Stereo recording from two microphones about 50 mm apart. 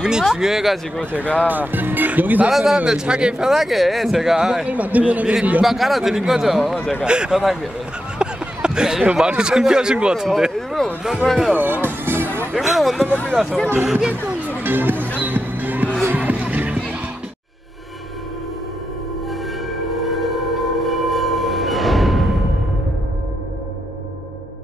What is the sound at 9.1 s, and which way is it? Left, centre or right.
Speech, centre.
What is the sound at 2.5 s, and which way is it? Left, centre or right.
Speech, centre.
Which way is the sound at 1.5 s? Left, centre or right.
Right.